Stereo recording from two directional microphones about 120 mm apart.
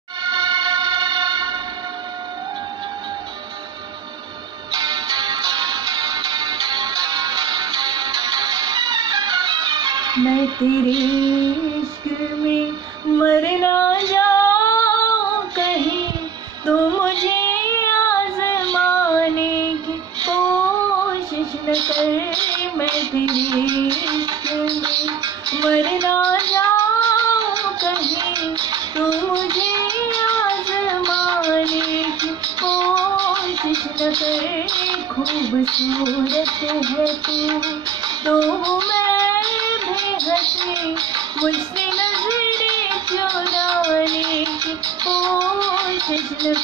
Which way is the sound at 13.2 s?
20° left (ahead or behind).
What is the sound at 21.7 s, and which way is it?
Music, 35° right (ahead or behind).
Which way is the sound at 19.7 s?
35° right (ahead or behind).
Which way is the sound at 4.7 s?
35° right (ahead or behind).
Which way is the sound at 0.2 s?
40° right (ahead or behind).